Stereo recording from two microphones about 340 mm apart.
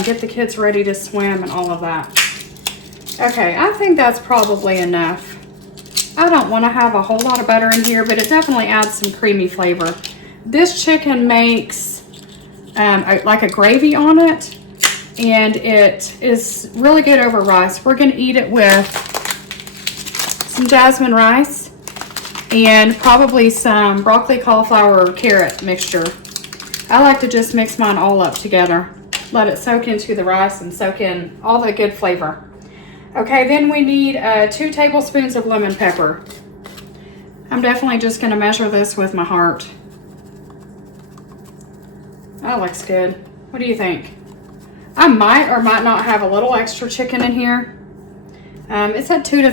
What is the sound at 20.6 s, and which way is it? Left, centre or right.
Speech, centre.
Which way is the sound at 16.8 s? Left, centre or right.
Centre.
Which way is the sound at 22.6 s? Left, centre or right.
Left.